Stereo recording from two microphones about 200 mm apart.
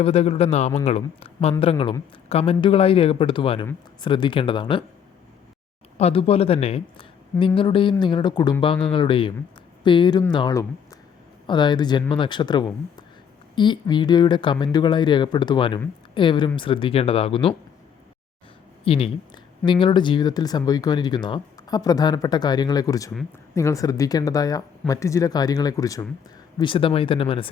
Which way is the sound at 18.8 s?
25° left (ahead or behind).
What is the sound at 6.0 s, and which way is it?
Speech, 30° left (ahead or behind).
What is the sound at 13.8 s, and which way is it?
Speech, 20° left (ahead or behind).